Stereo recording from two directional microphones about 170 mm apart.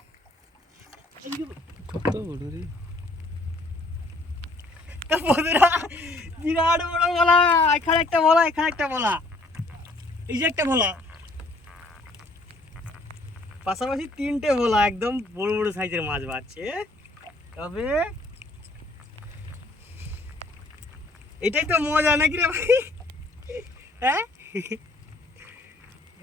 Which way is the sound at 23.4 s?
15° right (ahead or behind).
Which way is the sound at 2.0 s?
15° right (ahead or behind).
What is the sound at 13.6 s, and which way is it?
Speech, centre (ahead or behind).